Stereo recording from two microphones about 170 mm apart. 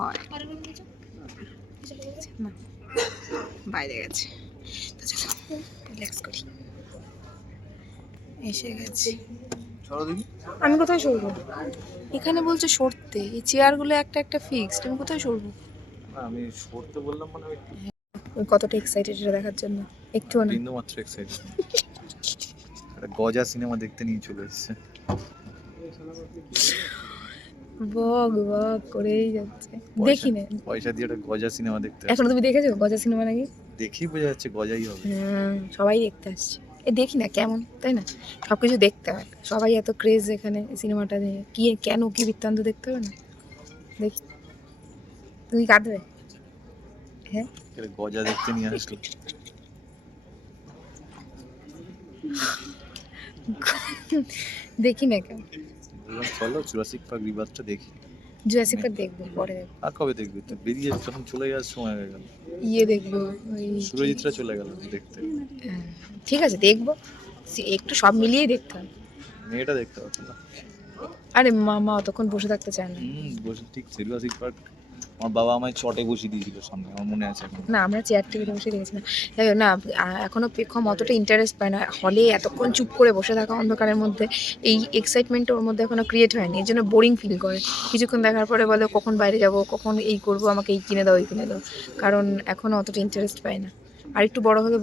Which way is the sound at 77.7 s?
10° left (ahead or behind).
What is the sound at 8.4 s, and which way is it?
Speech, 10° left (ahead or behind).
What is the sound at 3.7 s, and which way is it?
Speech, centre (ahead or behind).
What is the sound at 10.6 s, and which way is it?
Speech, 10° left (ahead or behind).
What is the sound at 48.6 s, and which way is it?
Speech, 25° right (ahead or behind).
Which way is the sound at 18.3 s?
20° left (ahead or behind).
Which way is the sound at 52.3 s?
5° right (ahead or behind).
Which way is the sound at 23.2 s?
20° right (ahead or behind).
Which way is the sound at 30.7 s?
20° right (ahead or behind).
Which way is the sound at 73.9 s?
30° right (ahead or behind).